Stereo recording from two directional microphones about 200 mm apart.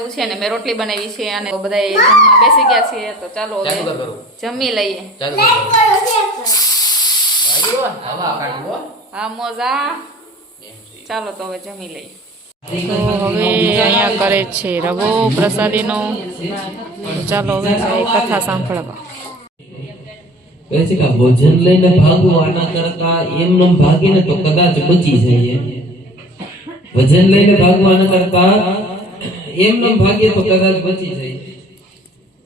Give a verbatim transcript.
છે ને મેં રોટલી બનાવી છે અને બધા જમવા બેસી ગયા છે તો ચાલો જમી લઈએ હા મોજા ચાલો તો હવે જમી લઈએ તો હવે અહીંયા કરે છે રવો પ્રસાદીનો ચાલો હવે કથા સાંભળવા ભોજન લઈને ભાગવું આના કરતા એમને ભાગીને તો કદાચ બચી જઈએ ભજન લઈને ભાગવું આના કરતા એમને ભાગીએ તો કદાચ બચી જઈએ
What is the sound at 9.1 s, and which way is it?
A woman's voice, 5° right (ahead or behind).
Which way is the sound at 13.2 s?
10° right (ahead or behind).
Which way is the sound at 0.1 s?
Centre (ahead or behind).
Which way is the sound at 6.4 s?
20° left (ahead or behind).